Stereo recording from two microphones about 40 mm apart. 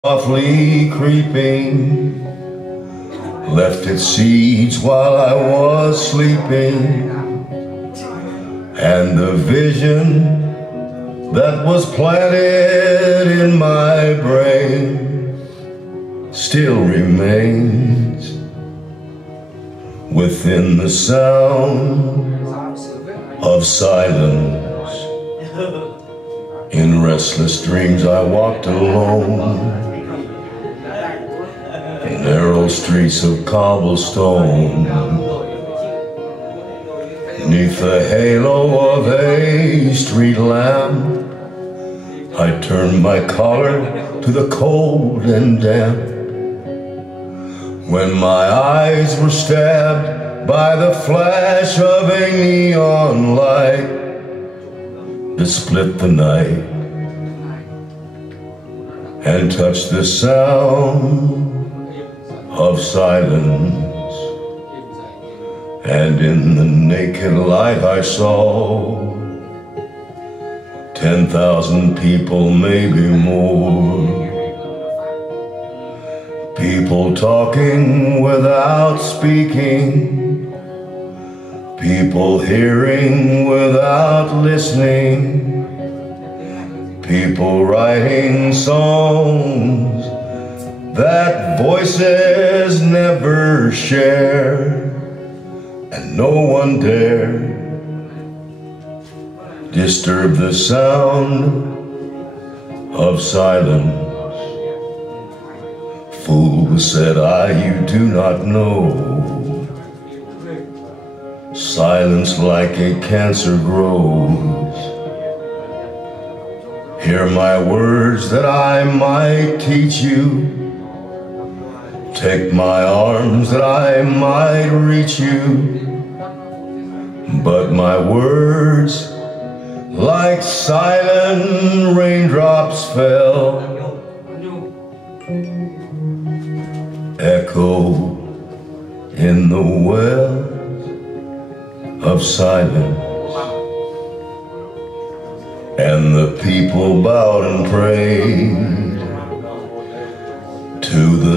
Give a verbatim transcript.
softly creeping, left its seeds while I was sleeping, and the vision that was planted in my brain still remains within the sound of silence. In restless dreams I walked alone, narrow streets of cobblestone, neath the halo of a street lamp. I turned my collar to the cold and damp, when my eyes were stabbed by the flash of a neon light that split the night and touched the sound of silence. And in the naked light I saw ten thousand people, maybe more, people talking without speaking, people hearing without listening, people writing songs that voices never share, and no one dare disturb the sound of silence. Fool, said I, you do not know, silence like a cancer grows. Hear my words that I might teach you, take my arms that I might reach you, but my words like silent raindrops fell, echo in the wells of silence. And the people bowed and prayed to the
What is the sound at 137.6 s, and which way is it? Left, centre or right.
Speech, centre.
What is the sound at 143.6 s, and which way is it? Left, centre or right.
Music, centre.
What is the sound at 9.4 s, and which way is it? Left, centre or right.
A man's voice, centre.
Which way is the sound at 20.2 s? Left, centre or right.
Centre.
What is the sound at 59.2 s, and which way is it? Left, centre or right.
Mantra, centre.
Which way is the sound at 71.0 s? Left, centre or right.
Centre.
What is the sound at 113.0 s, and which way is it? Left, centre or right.
Music, centre.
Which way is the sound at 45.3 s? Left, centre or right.
Centre.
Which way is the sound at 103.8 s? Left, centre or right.
Centre.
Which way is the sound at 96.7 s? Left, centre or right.
Centre.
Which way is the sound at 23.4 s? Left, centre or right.
Centre.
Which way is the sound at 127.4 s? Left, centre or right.
Centre.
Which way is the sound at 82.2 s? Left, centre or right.
Centre.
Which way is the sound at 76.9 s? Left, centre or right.
Centre.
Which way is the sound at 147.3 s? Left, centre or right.
Centre.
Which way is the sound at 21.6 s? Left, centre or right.
Centre.